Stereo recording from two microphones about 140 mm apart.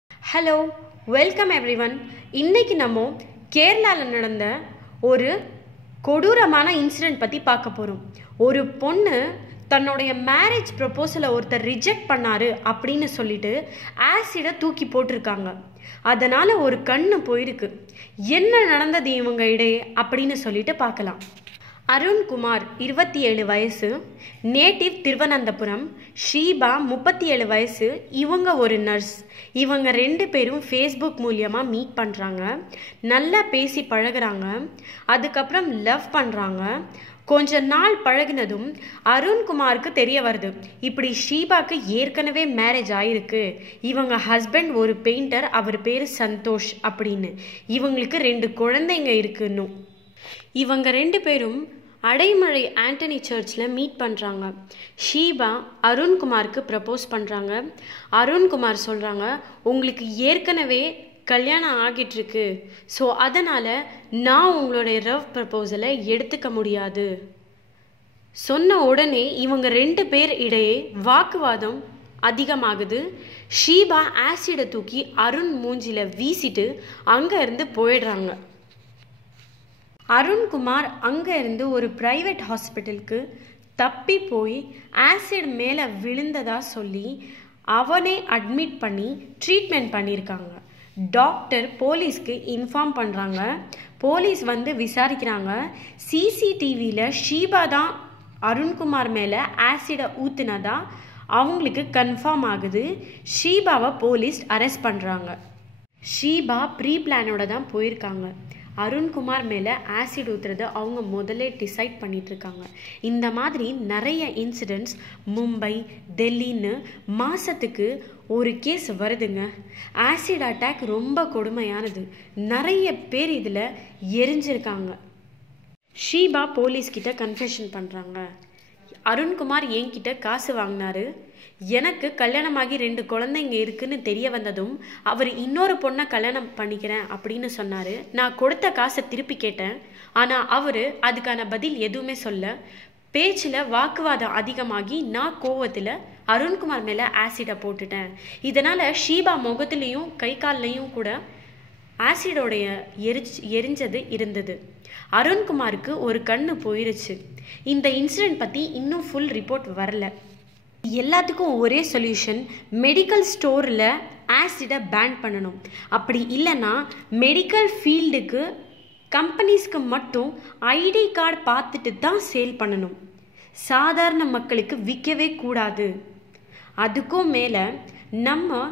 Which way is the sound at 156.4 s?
15° left (ahead or behind).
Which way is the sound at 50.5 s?
40° left (ahead or behind).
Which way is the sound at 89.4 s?
20° left (ahead or behind).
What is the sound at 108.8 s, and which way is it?
A woman's voice, 15° left (ahead or behind).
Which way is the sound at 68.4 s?
25° left (ahead or behind).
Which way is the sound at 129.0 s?
10° left (ahead or behind).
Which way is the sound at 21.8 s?
30° left (ahead or behind).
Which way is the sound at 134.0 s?
20° left (ahead or behind).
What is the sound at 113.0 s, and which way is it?
A woman's voice, 10° left (ahead or behind).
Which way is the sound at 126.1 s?
5° left (ahead or behind).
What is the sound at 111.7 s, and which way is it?
A woman's voice, 25° left (ahead or behind).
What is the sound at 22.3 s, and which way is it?
A woman's voice, 20° left (ahead or behind).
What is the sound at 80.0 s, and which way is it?
A woman's voice, 20° left (ahead or behind).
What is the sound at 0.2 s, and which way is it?
A woman's voice, 25° left (ahead or behind).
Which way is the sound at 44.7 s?
20° left (ahead or behind).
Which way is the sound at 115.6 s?
15° left (ahead or behind).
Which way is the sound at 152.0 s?
10° left (ahead or behind).